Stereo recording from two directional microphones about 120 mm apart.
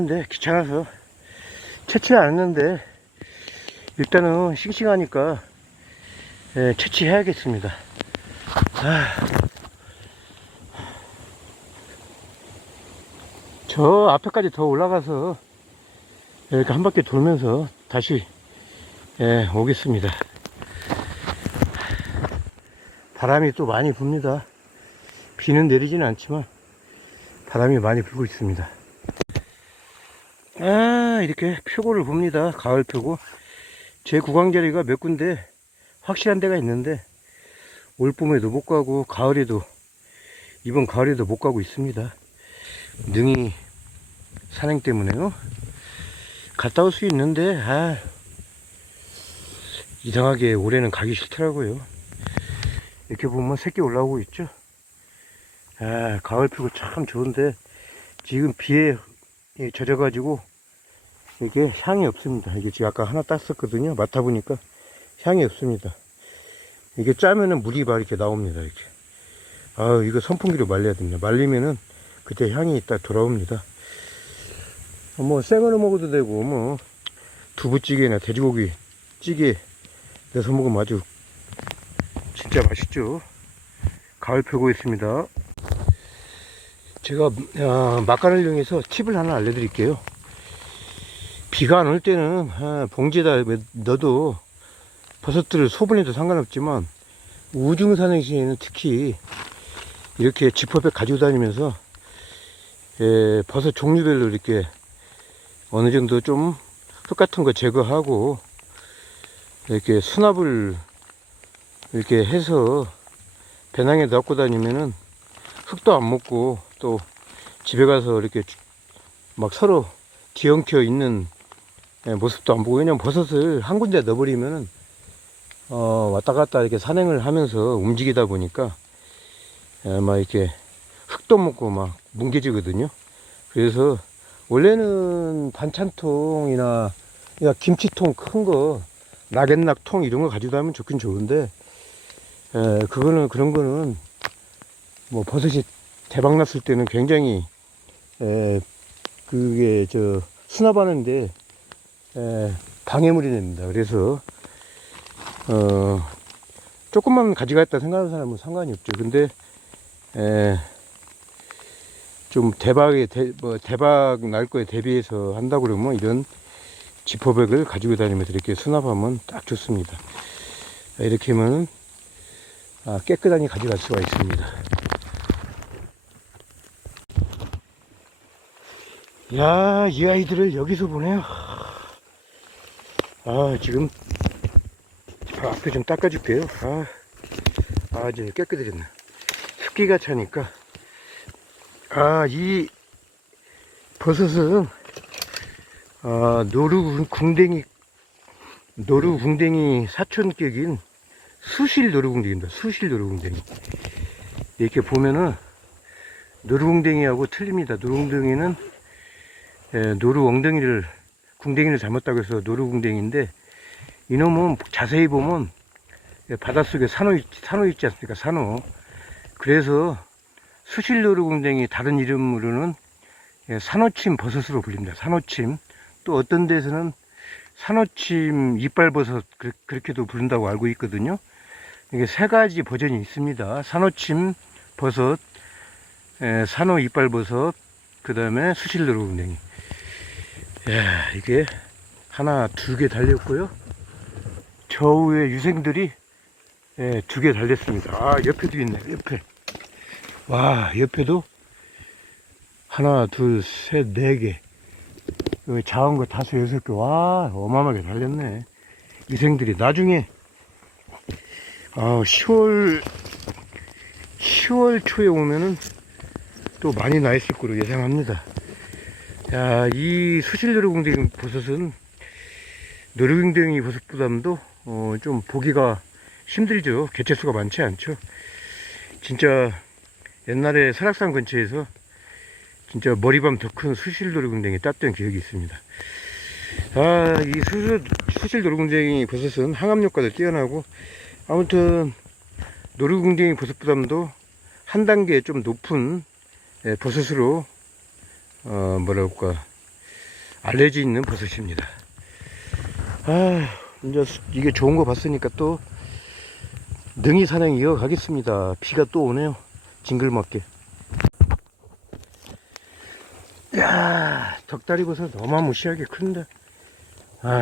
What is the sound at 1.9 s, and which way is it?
Speech, 15° right (ahead or behind).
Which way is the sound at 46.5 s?
10° right (ahead or behind).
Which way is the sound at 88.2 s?
15° right (ahead or behind).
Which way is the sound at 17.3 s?
15° right (ahead or behind).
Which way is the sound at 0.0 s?
5° right (ahead or behind).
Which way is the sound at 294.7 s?
20° right (ahead or behind).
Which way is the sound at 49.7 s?
50° left (ahead or behind).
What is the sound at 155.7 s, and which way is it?
Speech, 25° right (ahead or behind).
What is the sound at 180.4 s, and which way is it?
Speech, 25° right (ahead or behind).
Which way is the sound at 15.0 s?
20° right (ahead or behind).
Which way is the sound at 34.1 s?
10° right (ahead or behind).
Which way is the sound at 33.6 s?
60° left (ahead or behind).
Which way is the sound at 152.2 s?
25° right (ahead or behind).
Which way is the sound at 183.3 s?
5° right (ahead or behind).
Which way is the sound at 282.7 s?
20° right (ahead or behind).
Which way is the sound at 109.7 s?
10° right (ahead or behind).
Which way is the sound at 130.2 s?
30° right (ahead or behind).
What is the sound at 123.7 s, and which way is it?
Speech, 35° right (ahead or behind).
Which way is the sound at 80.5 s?
25° right (ahead or behind).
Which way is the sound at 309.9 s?
25° right (ahead or behind).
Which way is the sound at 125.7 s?
10° right (ahead or behind).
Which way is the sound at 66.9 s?
30° right (ahead or behind).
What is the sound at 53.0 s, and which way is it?
Speech, 10° right (ahead or behind).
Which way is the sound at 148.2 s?
45° right (ahead or behind).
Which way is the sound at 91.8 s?
35° right (ahead or behind).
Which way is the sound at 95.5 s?
30° right (ahead or behind).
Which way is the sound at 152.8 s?
Centre (ahead or behind).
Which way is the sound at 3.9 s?
15° right (ahead or behind).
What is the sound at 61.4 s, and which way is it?
Speech, 25° right (ahead or behind).